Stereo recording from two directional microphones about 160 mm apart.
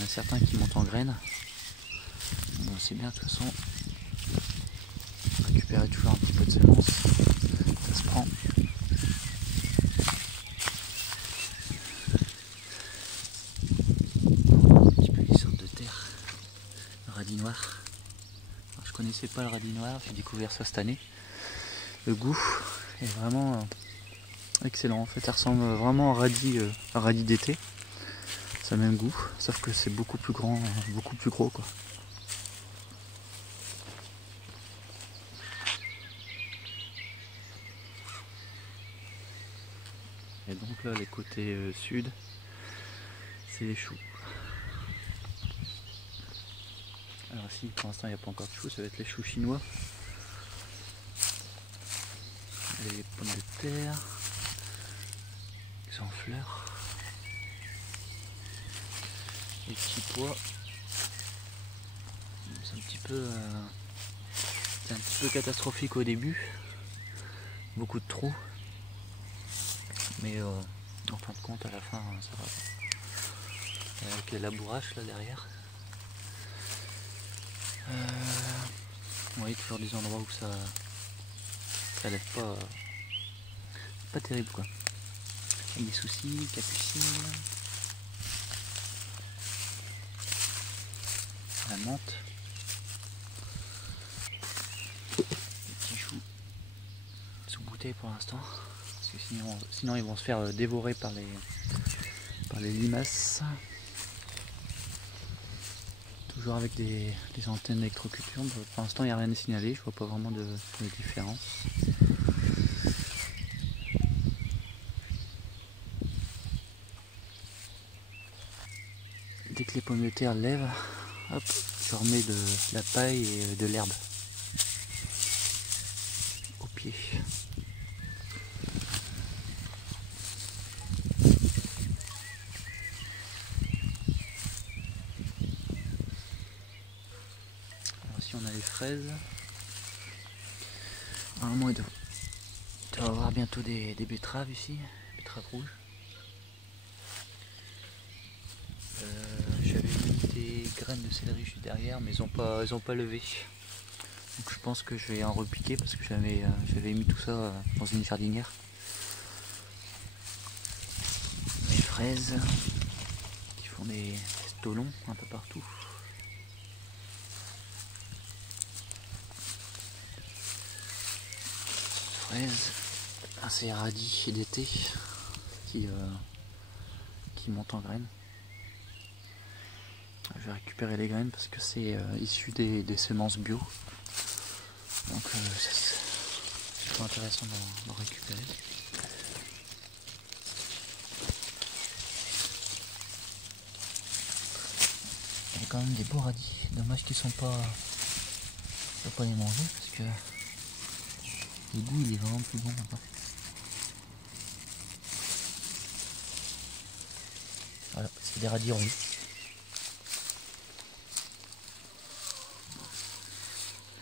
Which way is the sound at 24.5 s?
25° left (ahead or behind).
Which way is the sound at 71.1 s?
10° left (ahead or behind).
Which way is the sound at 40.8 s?
10° left (ahead or behind).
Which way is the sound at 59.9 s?
10° right (ahead or behind).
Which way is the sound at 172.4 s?
10° left (ahead or behind).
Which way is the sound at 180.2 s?
15° left (ahead or behind).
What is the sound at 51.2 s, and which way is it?
Walk, 10° right (ahead or behind).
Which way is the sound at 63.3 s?
Centre (ahead or behind).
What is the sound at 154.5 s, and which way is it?
Speech, 15° left (ahead or behind).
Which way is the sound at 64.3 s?
Centre (ahead or behind).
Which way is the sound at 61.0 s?
15° right (ahead or behind).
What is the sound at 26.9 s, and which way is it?
Snake, 20° left (ahead or behind).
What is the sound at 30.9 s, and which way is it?
Speech, 20° left (ahead or behind).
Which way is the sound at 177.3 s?
20° left (ahead or behind).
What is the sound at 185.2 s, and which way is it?
Speech, 15° left (ahead or behind).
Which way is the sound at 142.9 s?
10° left (ahead or behind).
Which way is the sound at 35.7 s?
5° left (ahead or behind).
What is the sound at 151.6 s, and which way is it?
Speech, centre (ahead or behind).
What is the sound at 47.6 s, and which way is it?
Speech, 15° left (ahead or behind).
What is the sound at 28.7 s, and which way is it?
Speech, 15° left (ahead or behind).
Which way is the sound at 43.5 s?
10° left (ahead or behind).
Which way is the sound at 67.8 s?
5° left (ahead or behind).